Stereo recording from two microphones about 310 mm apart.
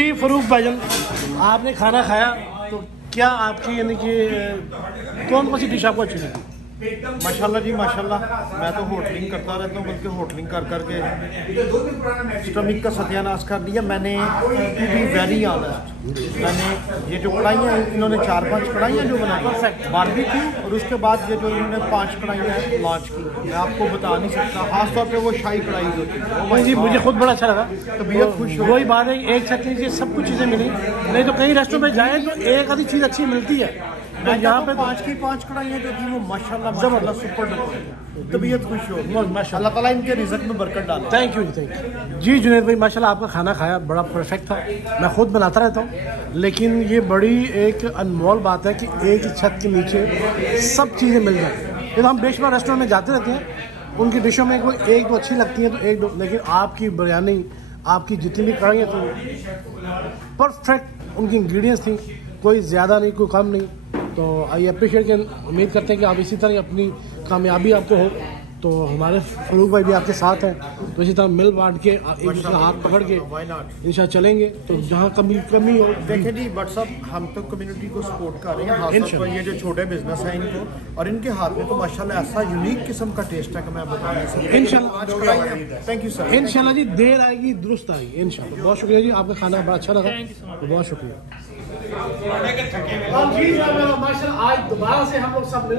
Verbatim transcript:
फरूक भाईजान, आपने खाना खाया तो क्या आपकी यानी कि कौन कौन सी डिश आपको अच्छी लगी? माशाल्लाह जी माशाल्लाह, मैं तो होटलिंग करता रहता हूँ, बल्कि होटलिंग कर करके स्टमक का सत्यानाश कर दिया मैंने। टू बी वेरी ऑनेस्ट, मैंने ये जो कढ़ाइयाँ इन्होंने चार पांच कढ़ाइयाँ जो बनाई परफेक्ट बारबेक्यू, और उसके बाद ये जो इन्होंने पांच कढ़ाइयाँ लॉन्च की, मैं आपको बता नहीं सकता। खासतौर पर वो शाही कढ़ाई होती है, जी मुझे खुद बड़ा अच्छा लगा, तबीयत खुश हो। वही बात है, एक चटनी से सब कुछ चीज़ें मिली, नहीं तो कई रेस्टोरेंट में जाए तो एक आधी चीज़ अच्छी मिलती है, तो यहाँ पे पाँच की पाँच कढ़ाइयाँ जो थी वो माशाल्लाह माशाल्लाह सुपर डुपर, तबीयत खुश हो माशाल्लाह, अल्लाह ताला इनके रिज़्क़ में बरकत डाले। थैंक यू थैंक यू जी जुनैद भाई, माशाल्लाह आपका खाना खाया बड़ा परफेक्ट था। मैं खुद बनाता रहता हूँ, लेकिन ये बड़ी एक अनमोल बात है कि एक ही छत के नीचे सब चीज़ें मिल जाती हैं। तो हम बेशुमार रेस्टोरेंट में जाते रहते हैं, उनकी डिशों में कोई एक दो अच्छी लगती हैं तो एक दो, लेकिन आपकी बिरयानी, आपकी जितनी भी कढ़ाइयाँ थी परफेक्ट, उनकी इंग्रेडिएंट्स थी, कोई ज़्यादा नहीं कोई कम नहीं। तो आई अप्रिशिएट के उम्मीद करते हैं कि आप इसी तरह अपनी कामयाबी आपको हो। तो हमारे फरूक भाई भी आपके साथ हैं, तो इसी तरह मिल बांट के एक दूसरा हाथ पकड़ के इंशाल्लाह चलेंगे। तो जहाँ कमी कमी हो देखें जी, बट सब हम तो कम्युनिटी को सपोर्ट कर रहे हैं, खासतौर पर ये जो छोटे बिजनेस हैं इनको, और इनके हाथ में तो माशाल्लाह ऐसा यूनिक किस्म का टेस्ट है कि मैं बता नहीं सकता। इंशाल्लाह थैंक यू सर, इंशाल्लाह जी देर आएगी दुरुस्त आएगी इंशाल्लाह। बहुत शुक्रिया जी, आपका खाना बड़ा अच्छा लगा, बहुत शुक्रिया। आज दोबारा से हम लोग सब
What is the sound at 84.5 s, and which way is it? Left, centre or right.
A man's voice, centre.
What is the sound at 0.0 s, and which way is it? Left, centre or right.
A man's voice, centre.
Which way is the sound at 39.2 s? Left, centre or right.
Centre.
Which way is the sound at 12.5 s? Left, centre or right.
Centre.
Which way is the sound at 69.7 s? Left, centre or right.
Centre.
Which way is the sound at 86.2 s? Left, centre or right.
Centre.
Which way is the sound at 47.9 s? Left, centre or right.
Centre.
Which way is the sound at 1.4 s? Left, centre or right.
Centre.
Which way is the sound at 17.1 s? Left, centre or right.
Centre.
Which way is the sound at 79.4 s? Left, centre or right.
Centre.